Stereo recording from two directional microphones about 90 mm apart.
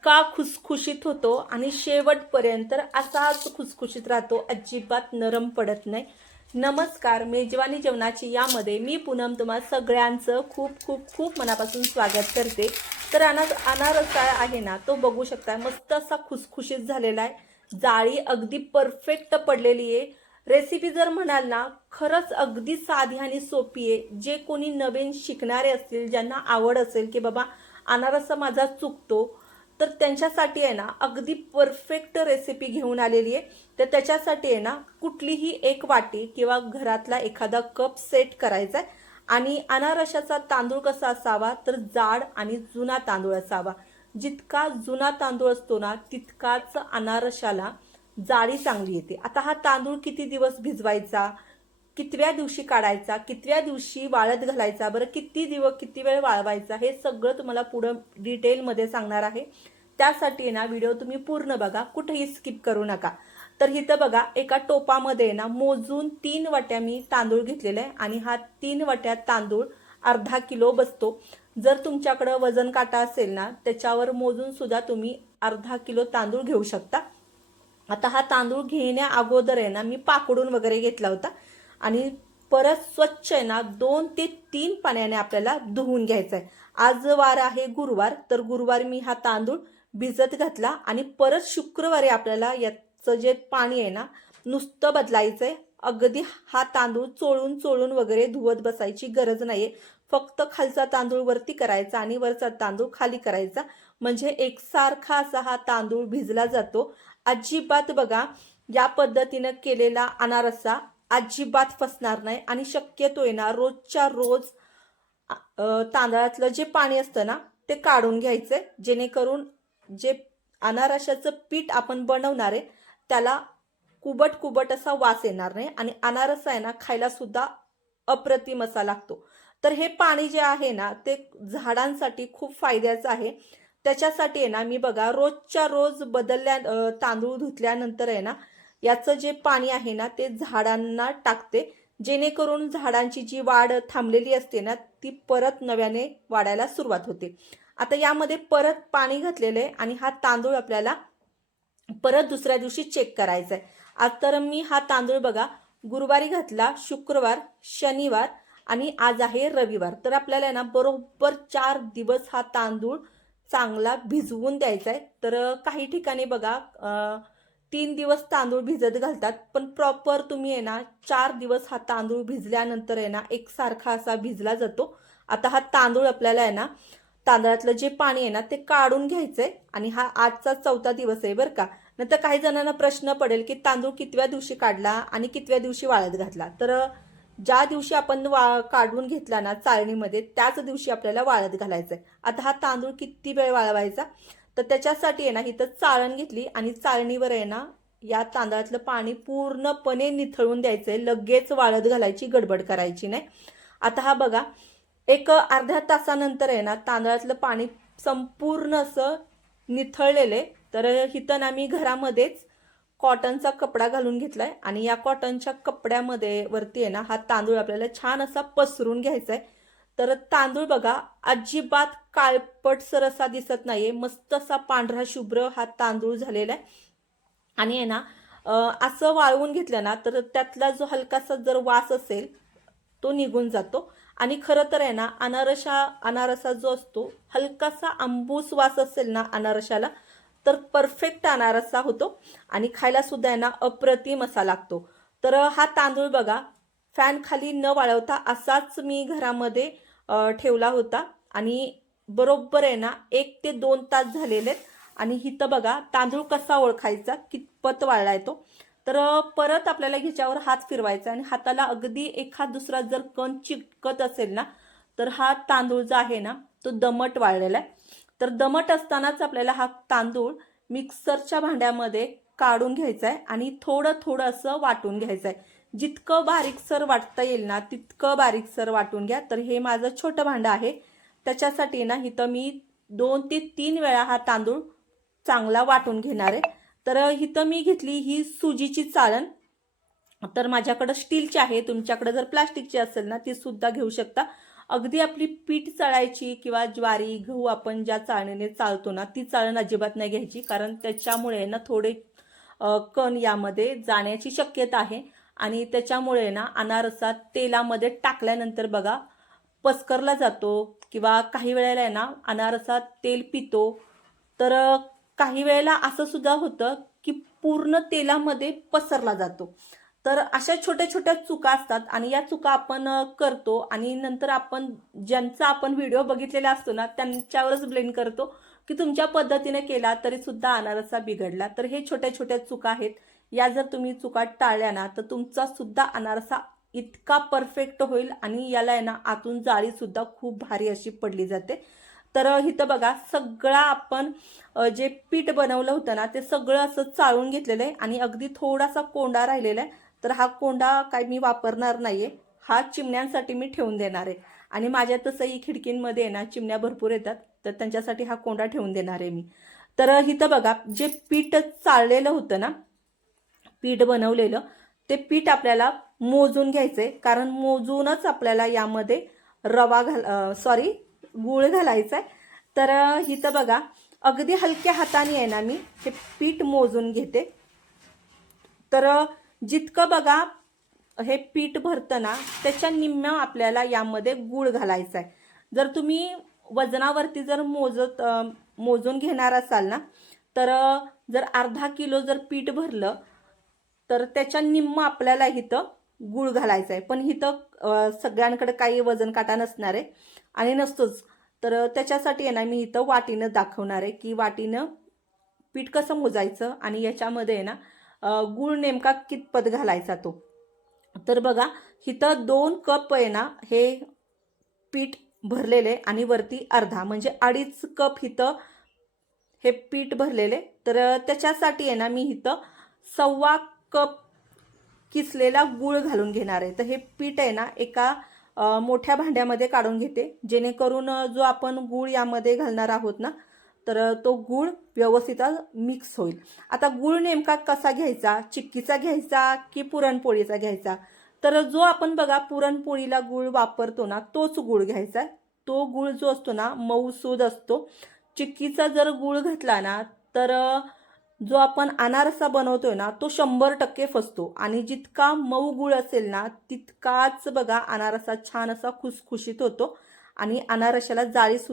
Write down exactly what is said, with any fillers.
का खुसखुशीत होतो आणि शेवटपर्यंत असाच खुसखुशीत राहतो, अजिबात नरम पडत नाही। नमस्कार, मेजवानी जेवणाची यामध्ये मी पूनम तुम्हा सगळ्यांचं खूप खूप खूप मनापासून स्वागत करते। तर अनार अनारसा आहे ना, तो बघू शकता मस्त असा खुसखुशीत झालेला आहे, जाळी अगदी परफेक्ट पडलेली आहे। रेसिपी जर म्हणाल ना, खरंच अगदी साधी आणि सोपी आहे। जे कोणी नवीन शिकणारे असतील, ज्यांना आवड असेल की बाबा अनारसा माझा चुकतो, तर त्यांच्यासाठी आहे ना अगदी परफेक्ट रेसिपी घेऊन आलेली आहे। तर त्याच्यासाठी आहे ना कुठलीही एक वाटी किंवा घरातला एखादा कप सेट करायचा आहे आणि अनारशाचा तांदूळ कसा असावा, तर जाड आणि जुना तांदूळ असावा। जितका जुना तांदूळ असतो ना, तितकाच अनारशाला जाळी चांगली येते। आता हा तांदूळ किती दिवस भिजवायचा, कितव्या दिवशी काढायचा, कितव्या दिवशी वाळत घालायचा, बरं किती दिवस किती वेळ वाळवायचा, हे सगळं तुम्हाला पुढे डिटेलमध्ये सांगणार आहे। त्यासाठी ना व्हिडिओ तुम्ही पूर्ण बघा, कुठेही स्किप करू नका। तर इथं बघा, एका टोपामध्ये ना मोजून तीन वाट्या मी तांदूळ घेतलेला आहे आणि हा तीन वाट्या तांदूळ अर्धा किलो बसतो। जर तुमच्याकडे वजन काटा असेल ना, त्याच्यावर मोजून सुद्धा तुम्ही अर्धा किलो तांदूळ घेऊ शकता। आता हा तांदूळ घेण्या अगोदर आहे ना मी पाकडून वगैरे घेतला होता आणि परत स्वच्छ आहे ना दोन ते तीन पाण्याने आपल्याला धुवून घ्यायचा आहे। आज वार आहे गुरुवार, तर गुरुवारी मी हा तांदूळ भिजत घातला आणि परत शुक्रवारी आपल्याला याचं जे पाणी आहे ना नुसतं बदलायचं आहे। अगदी हा तांदूळ चोळून चोळून वगैरे धुवत बसायची गरज नाहीये, फक्त खालचा तांदूळ वरती करायचा आणि वरचा तांदूळ खाली करायचा, म्हणजे एकसारखा असा हा तांदूळ भिजला जातो। अजिबात बघा या पद्धतीने केलेला अनारसा अजिबात फसणार नाही आणि शक्यतो आहे ना रोजच्या रोज तांदळातलं जे पाणी असतं ना ते काढून घ्यायचंय, जेणेकरून जे अनारशाचं पीठ आपण बनवणार आहे त्याला कुबट कुबट असा वास येणार नाही आणि अनारसा आहे ना खायला सुद्धा अप्रतिम असा लागतो। तर हे पाणी जे आहे ना ते झाडांसाठी खूप फायद्याचं आहे। त्याच्यासाठी आहे ना मी बघा रोजच्या रोज बदलल्या तांदूळ धुतल्यानंतर आहे ना याचं जे पाणी आहे ना ते झाडांना टाकते, जेणेकरून झाडांची जी वाढ थांबलेली असते ना ती परत नव्याने वाढायला सुरुवात होते। आता यामध्ये परत पाणी घातलेलं आहे आणि हा तांदूळ आपल्याला परत दुसऱ्या दिवशी चेक करायचा आहे। आज तर मी हा तांदूळ बघा गुरुवारी घातला, शुक्रवार, शनिवार आणि आज आहे रविवार, तर आपल्याला ना बरोबर चार दिवस हा तांदूळ चांगला भिजवून द्यायचा आहे। तर काही ठिकाणी बघा तीन दिवस तांदूळ भिजत घालतात, पण प्रॉपर तुम्ही आहे ना चार दिवस हा तांदूळ भिजल्यानंतर आहे ना एकसारखा असा भिजला जातो। आता हा तांदूळ आपल्याला आहे ना तांदळातलं जे पाणी आहे ना ते काढून घ्यायचंय आणि हा आजचा चौथा दिवस आहे बरं का। नंतर काही जणांना प्रश्न पडेल की तांदूळ कितव्या दिवशी काढला आणि कितव्या दिवशी वाळत घातला, तर ज्या दिवशी आपण वा काढून घेतला ना चाळणीमध्ये त्याच दिवशी आपल्याला वाळत घालायचंय। आता हा तांदूळ किती वेळ वाळवायचा, तर त्याच्यासाठी आहे ना इथं चाळण घेतली आणि चाळणीवर आहे ना या तांदळातलं पाणी पूर्णपणे निथळून द्यायचंय, लगेच वाळत घालायची गडबड करायची नाही। आता हा बघा एक अर्ध्या तासानंतर आहे ना तांदळातलं पाणी संपूर्ण असं निथळलेले, तर इथं ना मी घरामध्येच कॉटनचा कपडा घालून घेतलाय आणि या कॉटनच्या कपड्यामध्ये वरती आहे ना हा तांदूळ आपल्याला छान असा पसरून घ्यायचा आहे। तर तांदूळ बघा अजिबात काळपटसर असा दिसत नाहीये, मस्त असा पांढरा शुभ्र हा तांदूळ झालेला आहे आणि आहे ना असं वाळवून घेतलं ना तर त्यातला जो हलकासा जर वास असेल तो निघून जातो. आणि खरं तर आहे ना, अनारसा अनारसा जो असतो हलकासा आंबूस वास असेल ना अनारशाला तर परफेक्ट अनारसा होतो आणि खायला सुद्धा आहे ना अप्रतिम असा लागतो. तर हा तांदूळ बघा फॅन खाली न वाळवता असाच मी घरामध्ये ठेवला होता आणि बरोबर आहे ना एक ते दोन तास झालेले. आणि इथं बघा तांदूळ कसा ओळखायचा कितपत वाळलाय तो. तर परत आपल्याला ह्याच्यावर हात फिरवायचा आणि हाताला अगदी एखाद दुसरा जर कण चिकटत असेल ना तर हा तांदूळ जो आहे ना तो दमट वाळलेला आहे. तर दमट असतानाच आपल्याला हा तांदूळ मिक्सरच्या भांड्यामध्ये काढून घ्यायचा आहे आणि थोडं थोडं असं वाटून घ्यायचं आहे. जितकं बारीकसर वाटता येईल ना तितकं बारीकसर वाटून घ्या. तर हे माझं छोटं भांडं आहे त्याच्यासाठी ना इथं मी दोन ते तीन वेळा हा तांदूळ चांगला वाटून घेणार आहे. तर इथं मी घेतली ही सुजीची चाळण. तर माझ्याकडे स्टीलची आहे, तुमच्याकडे जर प्लास्टिकची असेल ना ती सुद्धा घेऊ शकता. अगदी आपली पीठ चाळायची किंवा ज्वारी गहू आपण ज्या चाळणीने चालतो ना ती चाळण अजिबात नाही घ्यायची, कारण त्याच्यामुळे ना थोडे कण यामध्ये जाण्याची शक्यता आहे आणि त्याच्यामुळे ना अनारसा तेलामध्ये टाकल्यानंतर बघा पसकरला जातो किंवा काही वेळेला आहे ना अनारसा तेल पितो. तर काही वेळेला असं सुद्धा होतं की पूर्ण तेलामध्ये पसरला जातो. तर अशा छोट्या छोट्या चुका असतात आणि या चुका आपण करतो आणि नंतर आपण ज्यांचा आपण व्हिडिओ बघितलेला असतो ना त्यांच्यावरच ब्लेम करतो की तुमच्या पद्धतीने केला तरी सुद्धा अनारसा बिघडला. तर हे छोट्या छोट्या चुका आहेत, या जर तुम्ही चुका टाळल्या ना तर तुमचा सुद्धा अनारसा इतका परफेक्ट होईल आणि याला आहे ना आतून जाळी सुद्धा खूप भारी अशी पडली जाते. तर इथं बघा सगळं आपण जे पीठ बनवलं होतं ना ते सगळं असं चाळून घेतलेलं आहे आणि अगदी थोडासा कोंडा राहिलेला आहे. तर हा कोंडा काय मी वापरणार नाहीये, हा चिमण्यांसाठी मी ठेवून देणार आहे. आणि माझ्या तसंही खिडकींमध्ये ना चिमण्या भरपूर येतात तर त्यांच्यासाठी हा कोंडा ठेवून देणार आहे मी. तर इथं बघा जे पीठ चाळलेलं होतं ना पीठ बनवलेलं ते पीठ आपल्याला मोजून घ्यायचंय, कारण मोजूनच आपल्याला यामध्ये रवा घाल सॉरी गूळ घालायचा आहे. तर इथं बघा अगदी हलक्या हाताने आहे ना मी हे पीठ मोजून घेते. तर जितकं बघा हे पीठ भरतं ना त्याच्या निम्म्या आपल्याला यामध्ये गूळ घालायचा आहे. जर तुम्ही वजनावरती जर मोजत मोजून घेणार असाल ना तर जर अर्धा किलो जर पीठ भरलं तर त्याच्या निम्म आपल्याला इथं गूळ घालायचा आहे. पण इथं सगळ्यांकडे काही वजन काटा नसणार आहे आणि नसतोच, तर त्याच्यासाठी आहे ना मी इथं वाटीनं दाखवणार आहे की वाटीनं पीठ कसं मोजायचं आणि याच्यामध्ये आहे ना गूळ नेमका कितपत घालायचा तो. तर बघा इथं दोन कप आहे ना हे पीठ भरलेले आणि वरती अर्धा म्हणजे अडीच कप इथं हे पीठ भरलेले. तर त्याच्यासाठी आहे ना मी इथं सव्वा कप किसलेला गूळ घालून घेणार आहे. तर हे पीठ आहे ना एका मोठ्या भांड्यामध्ये काढून घेते जेणेकरून जो आपण गूळ यामध्ये घालणार आहोत ना तर तो गूळ व्यवस्थित मिक्स होईल. आता गूळ नेमका कसा घ्यायचा, चिक्कीचा घ्यायचा की पुरणपोळीचा घ्यायचा. तर जो आपण बघा पुरणपोळीला गूळ वापरतो ना तोच गूळ घ्यायचा. तो गूळ जो असतो ना मऊसूद असतो. चिक्कीचा जर गूळ घातला ना तर जो आपण अनारसा बनवतोय ना तो शंभर टक्के फसतो आणि जितका मऊ गूळ असेल ना तितकाच बघा अनारसा छान असा खुसखुशीत होतो आणि अनारशाला जाळी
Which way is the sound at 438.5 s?
30° right (ahead or behind).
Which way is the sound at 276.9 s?
30° right (ahead or behind).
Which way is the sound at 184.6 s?
35° right (ahead or behind).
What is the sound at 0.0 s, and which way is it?
A woman's voice, 15° right (ahead or behind).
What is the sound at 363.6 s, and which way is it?
A woman's voice, 25° right (ahead or behind).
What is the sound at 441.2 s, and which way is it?
Speech, 20° right (ahead or behind).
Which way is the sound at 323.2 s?
20° right (ahead or behind).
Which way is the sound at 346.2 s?
20° right (ahead or behind).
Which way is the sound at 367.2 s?
20° right (ahead or behind).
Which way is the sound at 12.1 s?
30° left (ahead or behind).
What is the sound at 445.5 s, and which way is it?
Speech, 20° right (ahead or behind).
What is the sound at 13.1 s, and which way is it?
A woman's voice, 25° right (ahead or behind).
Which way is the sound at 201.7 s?
40° right (ahead or behind).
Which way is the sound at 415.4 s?
30° right (ahead or behind).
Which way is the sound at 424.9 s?
30° right (ahead or behind).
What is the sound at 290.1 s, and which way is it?
A woman's voice, 15° right (ahead or behind).